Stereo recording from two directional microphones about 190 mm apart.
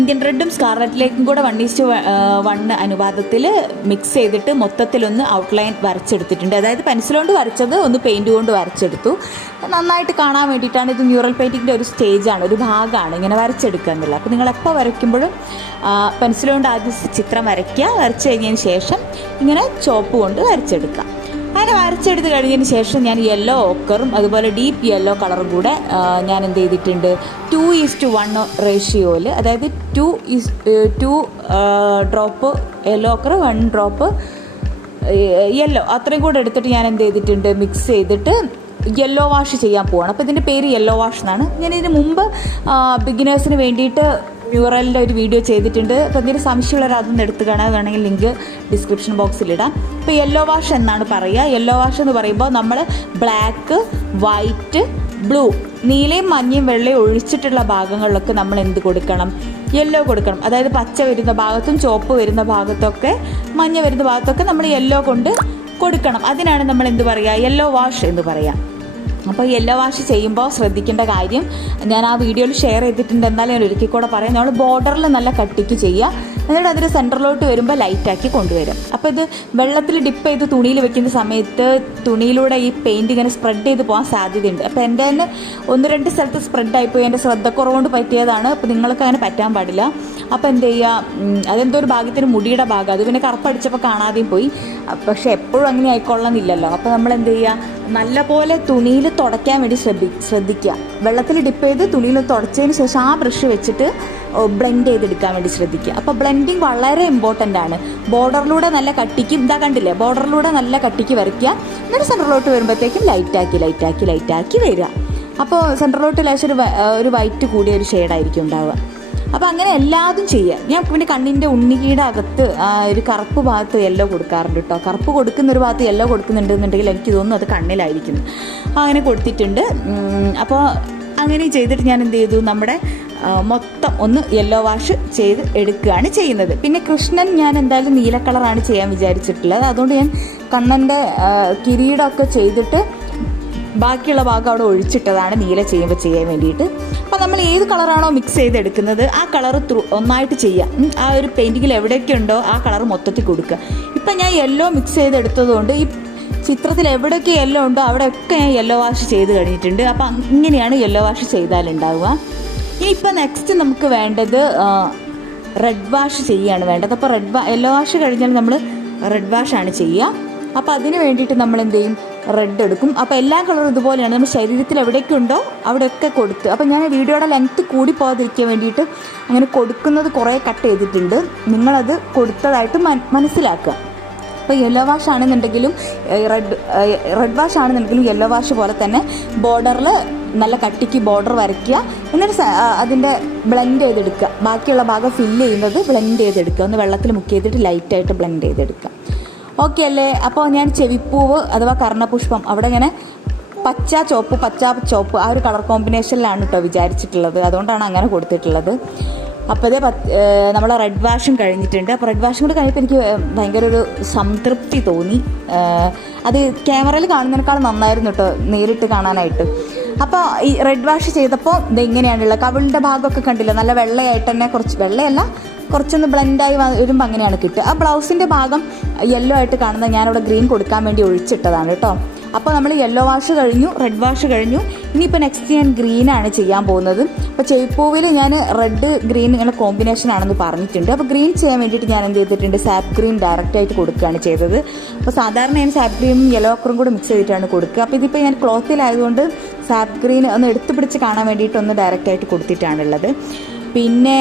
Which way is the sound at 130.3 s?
30° right (ahead or behind).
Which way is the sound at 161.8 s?
30° right (ahead or behind).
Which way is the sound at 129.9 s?
15° right (ahead or behind).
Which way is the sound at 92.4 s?
30° right (ahead or behind).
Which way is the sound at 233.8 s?
35° right (ahead or behind).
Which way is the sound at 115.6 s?
20° right (ahead or behind).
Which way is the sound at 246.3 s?
25° right (ahead or behind).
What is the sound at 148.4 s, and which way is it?
Speech, 40° right (ahead or behind).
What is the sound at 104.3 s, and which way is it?
A woman's voice, 15° right (ahead or behind).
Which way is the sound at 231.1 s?
20° right (ahead or behind).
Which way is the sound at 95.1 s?
15° right (ahead or behind).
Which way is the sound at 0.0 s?
40° right (ahead or behind).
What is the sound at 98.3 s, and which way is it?
A woman's voice, 30° right (ahead or behind).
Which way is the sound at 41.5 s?
15° right (ahead or behind).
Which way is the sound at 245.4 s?
40° right (ahead or behind).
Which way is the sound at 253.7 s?
25° right (ahead or behind).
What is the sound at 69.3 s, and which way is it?
A woman's voice, 35° right (ahead or behind).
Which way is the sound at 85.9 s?
30° right (ahead or behind).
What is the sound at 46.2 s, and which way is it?
A woman's voice, 25° right (ahead or behind).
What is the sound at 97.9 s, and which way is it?
Speech, 55° right (ahead or behind).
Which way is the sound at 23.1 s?
30° right (ahead or behind).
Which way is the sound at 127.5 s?
40° right (ahead or behind).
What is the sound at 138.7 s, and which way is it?
Speech, 30° right (ahead or behind).